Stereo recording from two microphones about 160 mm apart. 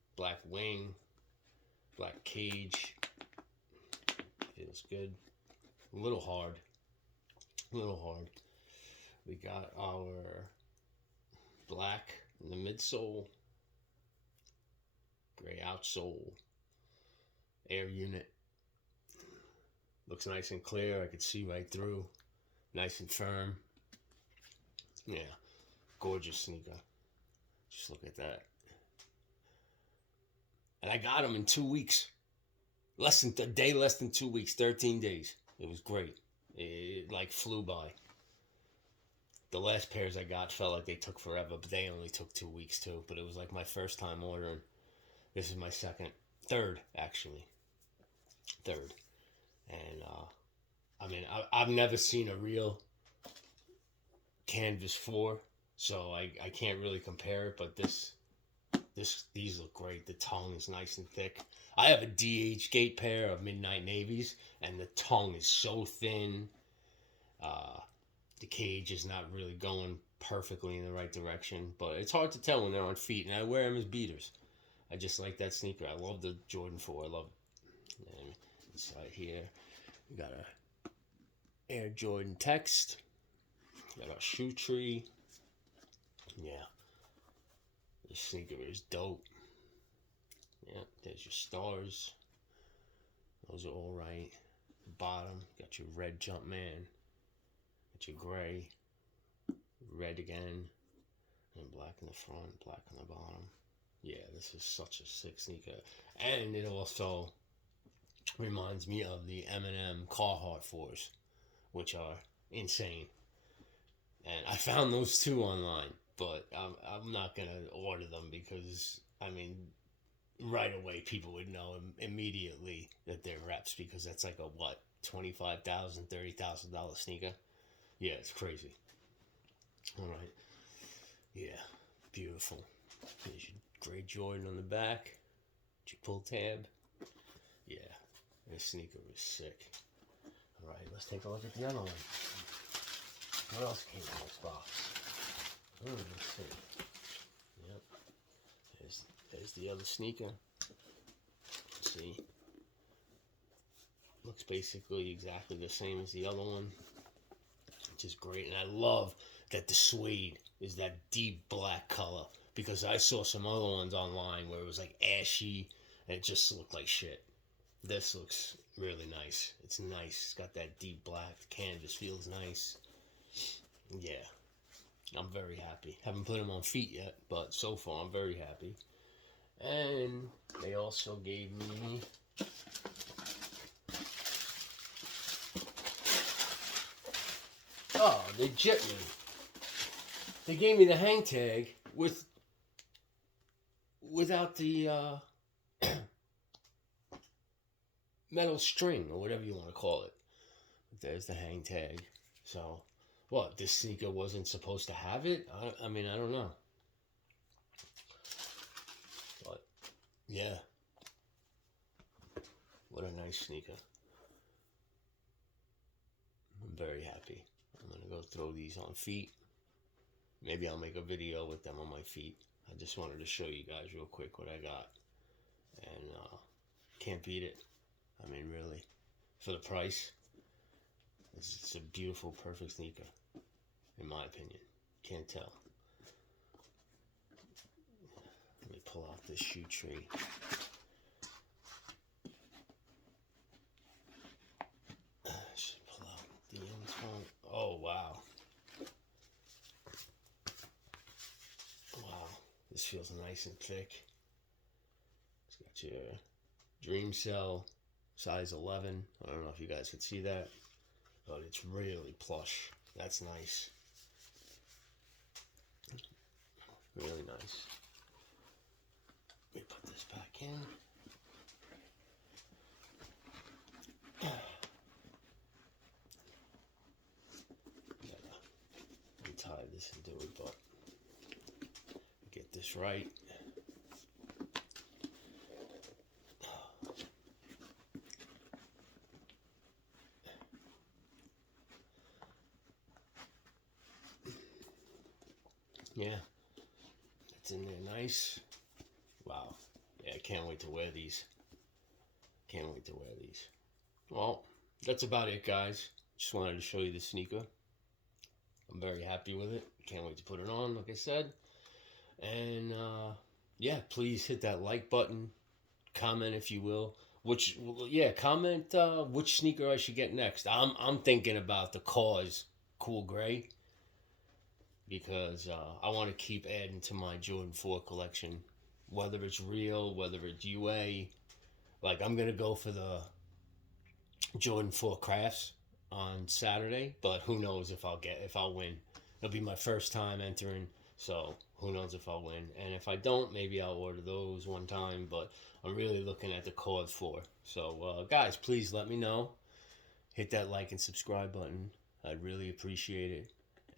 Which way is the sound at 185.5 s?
10° left (ahead or behind).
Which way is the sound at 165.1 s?
45° left (ahead or behind).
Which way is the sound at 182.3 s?
5° left (ahead or behind).